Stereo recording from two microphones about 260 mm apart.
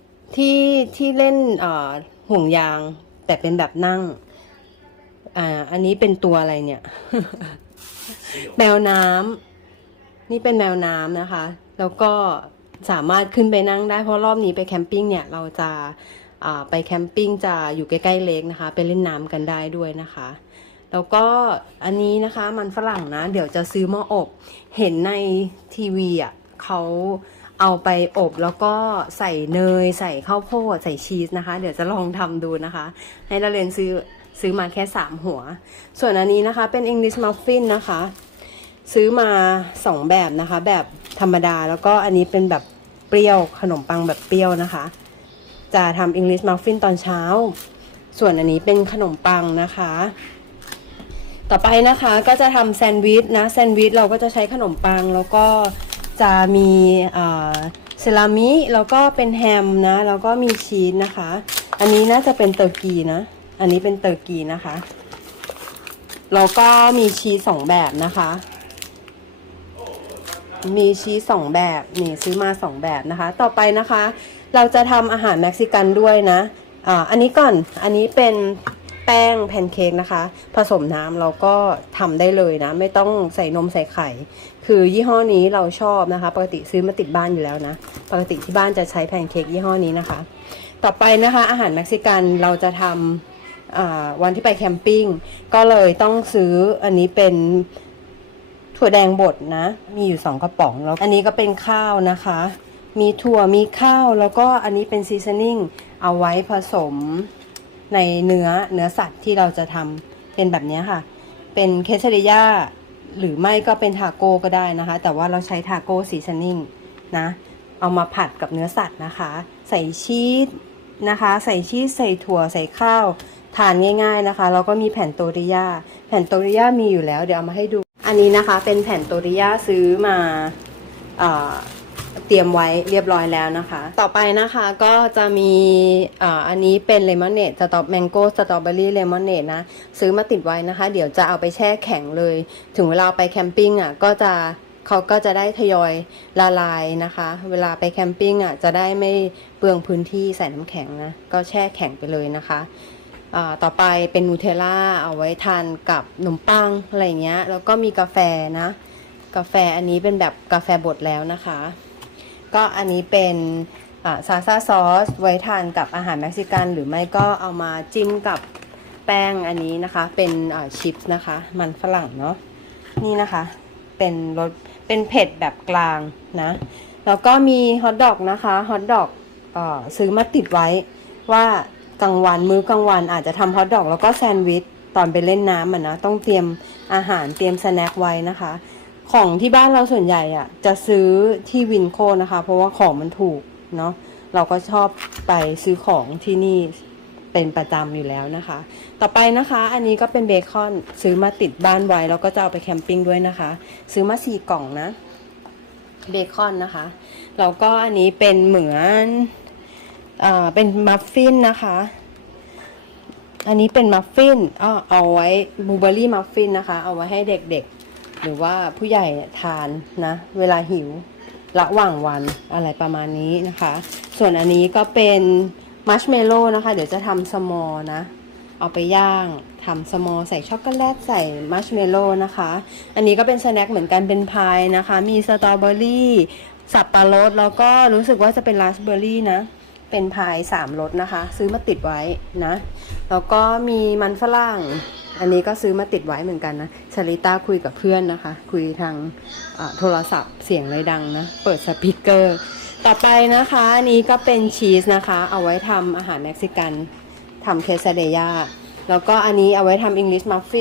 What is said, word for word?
ที่ที่เล่นห่วงยางแต่เป็นแบบนั่งอ่าอันนี้เป็นตัวอะไรเนี่ย แมวน้ำนี่เป็นแมวน้ำนะคะแล้วก็สามารถขึ้นไปนั่งได้เพราะรอบนี้ไปแคมปิ้งเนี่ยเราจะอ่าไปแคมปิ้งจะอยู่ใกล้ๆเลคนะคะไปเล่นน้ำกันได้ด้วยนะคะแล้วก็อันนี้นะคะมันฝรั่งนะเดี๋ยวจะซื้อมาอบเห็นในทีวีอ่ะเขาเอาไปอบแล้วก็ใส่เนยใส่ข้าวโพดใส่ชีสนะคะเดี๋ยวจะลองทำดูนะคะให้ดาเลนซื้อซื้อมาแค่สามหัวส่วนอันนี้นะคะเป็น English Muffin นะคะซื้อมาสองแบบนะคะแบบธรรมดาแล้วก็อันนี้เป็นแบบเปรี้ยวขนมปังแบบเปรี้ยวนะคะจะทำ English Muffin ตอนเช้าส่วนอันนี้เป็นขนมปังนะคะต่อไปนะคะก็จะทำแซนด์วิชนะแซนด์วิชเราก็จะใช้ขนมปังแล้วก็จะมีเซรามิแล้วก็เป็นแฮมนะแล้วก็มีชีสนะคะอันนี้น่าจะเป็นเตอร์กีนะอันนี้เป็นเตอร์กีนะคะแล้วก็มีชีสสองแบบนะคะมีชีสสองแบบนี่ซื้อมาสองแบบนะคะต่อไปนะคะเราจะทำอาหารเม็กซิกันด้วยนะอ่าอันนี้ก่อนอันนี้เป็นแป้งแพนเค้กนะคะผสมน้ำเราก็ทำได้เลยนะไม่ต้องใส่นมใส่ไข่คือยี่ห้อนี้เราชอบนะคะปกติซื้อมาติดบ้านอยู่แล้วนะปกติที่บ้านจะใช้แพนเค้กยี่ห้อนี้นะคะต่อไปนะคะอาหารเม็กซิกันเราจะทำวันที่ไปแคมปิ้งก็เลยต้องซื้ออันนี้เป็นถั่วแดงบดนะมีอยู่สองกระป๋องแล้วอันนี้ก็เป็นข้าวนะคะมีถั่วมีข้าวแล้วก็อันนี้เป็นซีซันนิ่งเอาไว้ผสมในเนื้อเนื้อสัตว์ที่เราจะทำเป็นแบบนี้ค่ะเป็นเคซาดิญ่าหรือไม่ก็เป็นทาโก้ก็ได้นะคะแต่ว่าเราใช้ทาโก้ซีซันนิ่งนะเอามาผัดกับเนื้อสัตว์นะคะใส่ชีสนะคะใส่ชีสใส่ถั่วใส่ข้าวทานง่ายๆนะคะแล้วก็มีแผ่นโตริยาแผ่นโตริยามีอยู่แล้วเดี๋ยวเอามาให้ดูอันนี้นะคะเป็นแผ่นโตริยาซื้อมาเอ่อเตรียมไว้เรียบร้อยแล้วนะคะต่อไปนะคะก็จะมีอ่าอันนี้เป็นเลมอนเนดสตรอแมงโก้สตรอเบอรี่เลมอนเนดนะซื้อมาติดไว้นะคะเดี๋ยวจะเอาไปแช่แข็งเลยถึงเวลาไปแคมปิ้งอ่ะก็จะเขาก็จะได้ทยอยละลายนะคะเวลาไปแคมปิ้งอ่ะจะได้ไม่เปลืองพื้นที่ใส่น้ำแข็งนะก็แช่แข็งไปเลยนะคะอ่าต่อไปเป็นนูเทลล่าเอาไว้ทานกับขนมปังอะไรเงี้ยแล้วก็มีกาแฟนะกาแฟอันนี้เป็นแบบกาแฟบดแล้วนะคะก็อันนี้เป็นซาซ่าซอสไว้ทานกับอาหารเม็กซิกันหรือไม่ก็เอามาจิ้มกับแป้งอันนี้นะคะเป็นชิปนะคะมันฝรั่งเนาะนี่นะคะเป็นรสเป็นเผ็ดแบบกลางนะแล้วก็มีฮอทดอกนะคะฮอทดอกซื้อมาติดไว้ว่ากลางวันมื้อกลางวันอาจจะทำฮอทดอกแล้วก็แซนด์วิชตอนไปเล่นน้ำอ่ะนะต้องเตรียมอาหารเตรียมสแน็คไว้นะคะของที่บ้านเราส่วนใหญ่อ่ะจะซื้อที่วินโคนะคะเพราะว่าของมันถูกเนาะเราก็ชอบไปซื้อของที่นี่เป็นประจำอยู่แล้วนะคะต่อไปนะคะอันนี้ก็เป็นเบคอนซื้อมาติดบ้านไว้แล้วก็จะเอาไปแคมปิ้งด้วยนะคะซื้อมาสี่กล่องนะเบคอนนะคะแล้วก็อันนี้เป็นเหมือนอ่าเป็นมัฟฟินนะคะอันนี้เป็นมัฟฟินอ้อเอาไว้บลูเบอร์รี่มัฟฟินนะคะเอาไว้ให้เด็กๆหรือว่าผู้ใหญ่ทานนะเวลาหิวระหว่างวันอะไรประมาณนี้นะคะส่วนอันนี้ก็เป็นมัชเมลโล่นะคะเดี๋ยวจะทำสมอนะเอาไปย่างทำสมอใส่ช็อกโกแลตใส่มัชเมลโล่นะคะอันนี้ก็เป็นสแน็คเหมือนกันเป็นพายนะคะมีสตรอเบอรี่สับปะรดแล้วก็รู้สึกว่าจะเป็นราสเบอร์รี่นะเป็นพายสามรสนะคะซื้อมาติดไว้นะแล้วก็มีมันฝรั่งอันนี้ก็ซื้อมาติดไว้เหมือนกันนะชลิต้าคุยกับเพื่อนนะคะคุยทางโทรศัพท์เสียงเลยดังนะเปิดสปีกเกอร์ต่อไปนะคะอันนี้ก็เป็นชีสนะคะเอาไว้ทำอาหารเม็กซิกันทำเคซาเดย่าแล้วก็อันนี้เอาไว้ทำ English Muffin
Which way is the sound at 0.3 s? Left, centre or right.
Centre.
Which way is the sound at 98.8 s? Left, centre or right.
Centre.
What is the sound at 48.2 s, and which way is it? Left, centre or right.
Speech, centre.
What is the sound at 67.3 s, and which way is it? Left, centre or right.
A woman's voice, centre.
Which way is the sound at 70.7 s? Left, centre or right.
Centre.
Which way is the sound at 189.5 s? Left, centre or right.
Centre.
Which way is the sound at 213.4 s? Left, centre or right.
Centre.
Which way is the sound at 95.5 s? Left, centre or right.
Centre.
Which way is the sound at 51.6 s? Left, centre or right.
Left.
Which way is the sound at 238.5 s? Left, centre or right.
Left.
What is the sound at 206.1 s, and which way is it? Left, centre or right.
A woman's voice, centre.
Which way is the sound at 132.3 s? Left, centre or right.
Centre.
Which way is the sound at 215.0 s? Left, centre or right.
Left.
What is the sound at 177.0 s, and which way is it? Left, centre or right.
A woman's voice, centre.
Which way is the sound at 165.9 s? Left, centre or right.
Centre.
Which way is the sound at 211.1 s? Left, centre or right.
Left.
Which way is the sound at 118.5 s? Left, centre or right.
Centre.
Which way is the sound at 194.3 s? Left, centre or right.
Centre.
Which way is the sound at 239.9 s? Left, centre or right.
Centre.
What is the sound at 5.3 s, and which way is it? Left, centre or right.
A woman's voice, centre.